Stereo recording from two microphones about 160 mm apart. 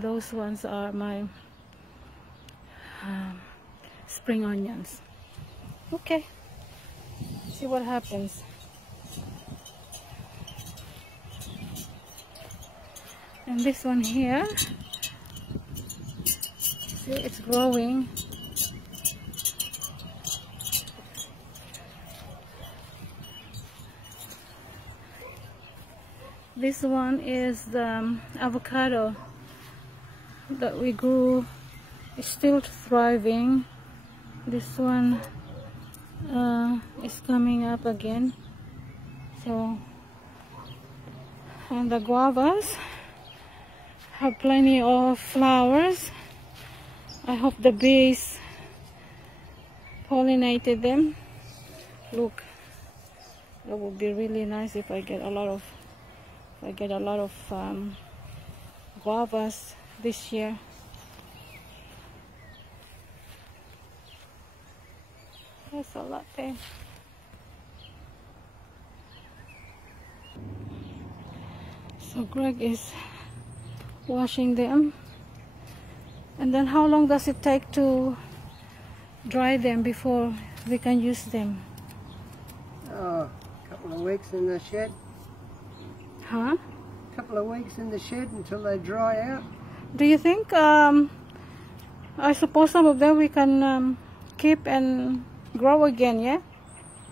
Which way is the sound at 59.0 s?
Centre (ahead or behind).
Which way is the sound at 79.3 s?
Centre (ahead or behind).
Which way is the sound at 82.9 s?
10° right (ahead or behind).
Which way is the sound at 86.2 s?
5° right (ahead or behind).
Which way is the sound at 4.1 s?
Centre (ahead or behind).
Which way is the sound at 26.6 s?
5° left (ahead or behind).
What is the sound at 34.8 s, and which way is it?
Speech, 5° left (ahead or behind).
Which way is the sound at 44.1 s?
5° right (ahead or behind).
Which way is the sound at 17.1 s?
Centre (ahead or behind).